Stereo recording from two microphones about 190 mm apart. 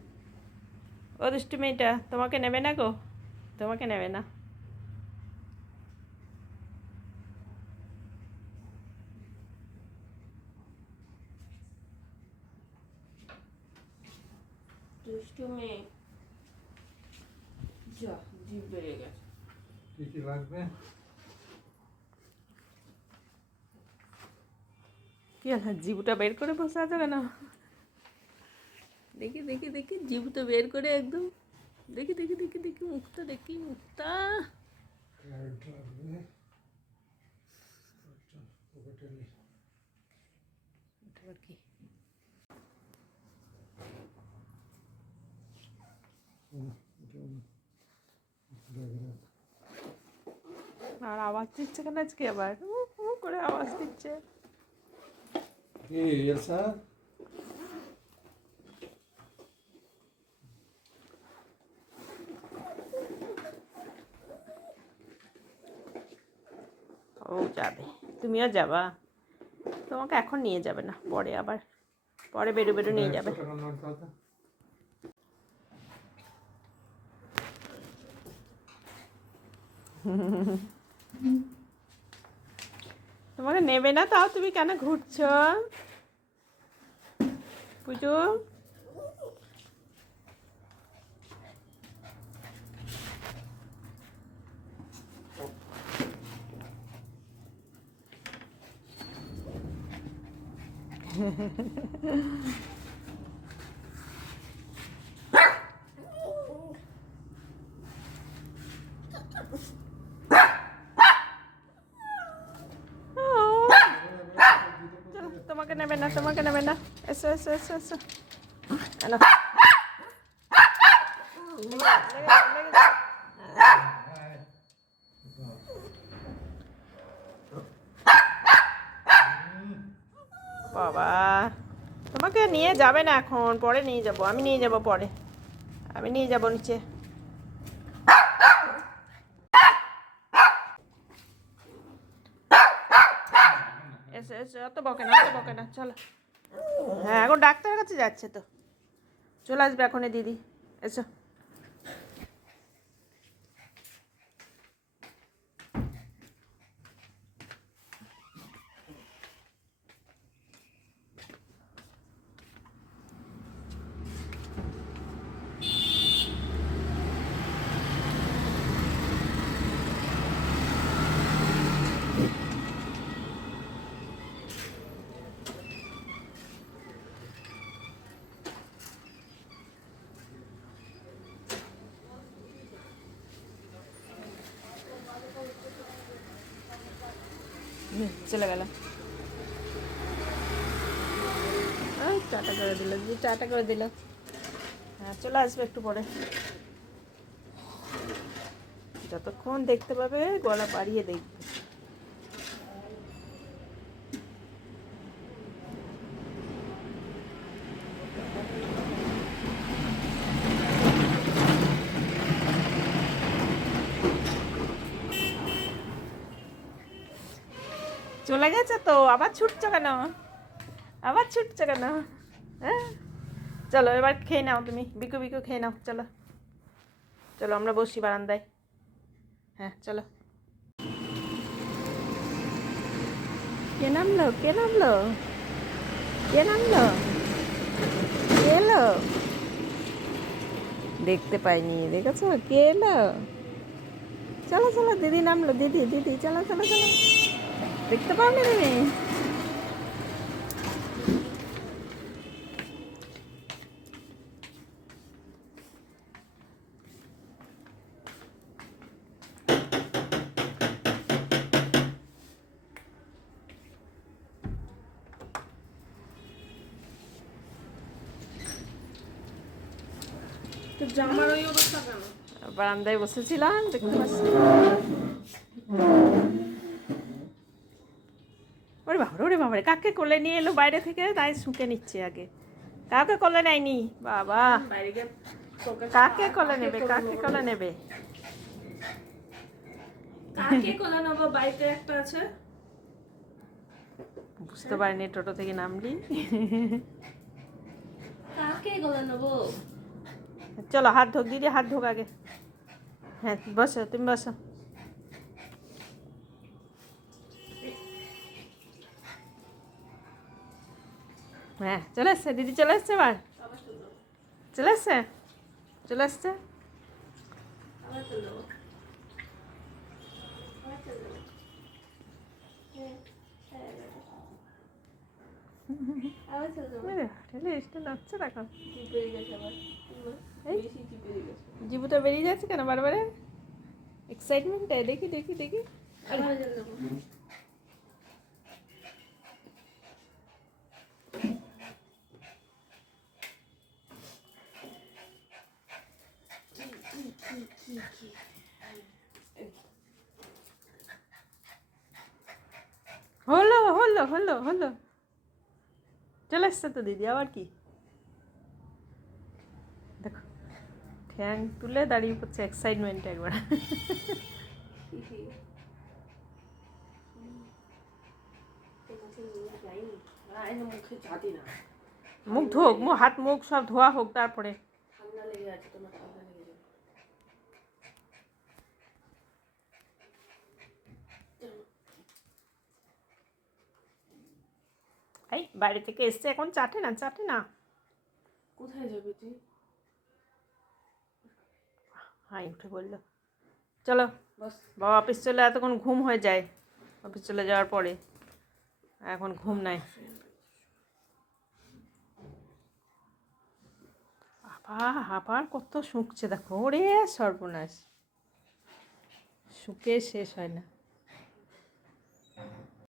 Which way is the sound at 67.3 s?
5° left (ahead or behind).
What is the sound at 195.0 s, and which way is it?
Speech, 20° left (ahead or behind).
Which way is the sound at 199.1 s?
15° left (ahead or behind).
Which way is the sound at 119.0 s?
10° left (ahead or behind).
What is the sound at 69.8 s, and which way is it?
A woman's voice, 5° left (ahead or behind).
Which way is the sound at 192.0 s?
25° left (ahead or behind).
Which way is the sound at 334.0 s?
20° left (ahead or behind).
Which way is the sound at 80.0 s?
20° left (ahead or behind).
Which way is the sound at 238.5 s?
15° right (ahead or behind).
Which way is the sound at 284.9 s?
25° left (ahead or behind).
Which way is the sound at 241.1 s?
10° right (ahead or behind).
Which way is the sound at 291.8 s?
65° left (ahead or behind).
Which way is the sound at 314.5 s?
Centre (ahead or behind).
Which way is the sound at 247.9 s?
10° right (ahead or behind).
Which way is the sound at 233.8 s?
10° right (ahead or behind).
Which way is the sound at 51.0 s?
5° left (ahead or behind).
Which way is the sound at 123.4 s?
Centre (ahead or behind).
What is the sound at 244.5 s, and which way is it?
A woman's voice, 20° right (ahead or behind).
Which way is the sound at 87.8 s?
10° left (ahead or behind).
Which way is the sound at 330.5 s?
15° left (ahead or behind).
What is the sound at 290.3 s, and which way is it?
A woman's voice, 65° left (ahead or behind).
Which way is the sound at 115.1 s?
5° left (ahead or behind).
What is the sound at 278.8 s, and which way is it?
A woman's voice, centre (ahead or behind).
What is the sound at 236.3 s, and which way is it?
A woman's voice, 15° right (ahead or behind).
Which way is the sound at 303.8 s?
10° left (ahead or behind).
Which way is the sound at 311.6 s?
Centre (ahead or behind).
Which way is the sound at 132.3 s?
Centre (ahead or behind).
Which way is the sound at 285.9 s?
15° left (ahead or behind).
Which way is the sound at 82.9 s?
10° left (ahead or behind).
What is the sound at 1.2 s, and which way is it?
Speech, 5° left (ahead or behind).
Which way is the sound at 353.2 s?
5° left (ahead or behind).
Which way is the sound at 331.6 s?
20° left (ahead or behind).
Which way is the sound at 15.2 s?
35° left (ahead or behind).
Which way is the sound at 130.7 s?
Centre (ahead or behind).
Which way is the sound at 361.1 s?
10° left (ahead or behind).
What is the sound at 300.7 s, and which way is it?
A woman's voice, 5° left (ahead or behind).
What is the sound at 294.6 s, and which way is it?
A woman's voice, centre (ahead or behind).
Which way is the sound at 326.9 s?
10° left (ahead or behind).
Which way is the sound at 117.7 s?
5° left (ahead or behind).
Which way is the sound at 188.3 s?
25° left (ahead or behind).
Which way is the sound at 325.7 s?
15° left (ahead or behind).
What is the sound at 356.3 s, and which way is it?
A woman's voice, 5° left (ahead or behind).